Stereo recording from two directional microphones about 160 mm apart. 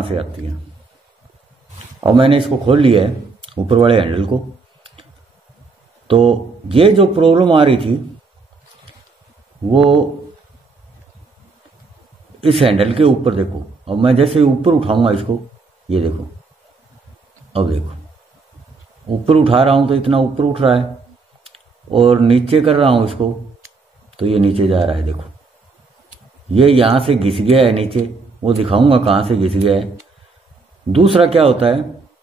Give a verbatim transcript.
से आती है। अब मैंने इसको खोल लिया है ऊपर वाले हैंडल को। तो ये जो प्रॉब्लम आ रही थी वो इस हैंडल के ऊपर देखो। अब मैं जैसे ऊपर उठाऊंगा इसको, ये देखो, अब देखो ऊपर उठा रहा हूं तो इतना ऊपर उठ रहा है, और नीचे कर रहा हूं इसको तो ये नीचे जा रहा है। देखो ये यहां से घिस गया है नीचे, वो दिखाऊंगा कहां से घिस गया है। दूसरा क्या होता है,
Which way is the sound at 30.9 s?
35° right (ahead or behind).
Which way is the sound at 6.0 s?
35° right (ahead or behind).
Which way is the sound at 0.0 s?
35° right (ahead or behind).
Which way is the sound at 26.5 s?
35° right (ahead or behind).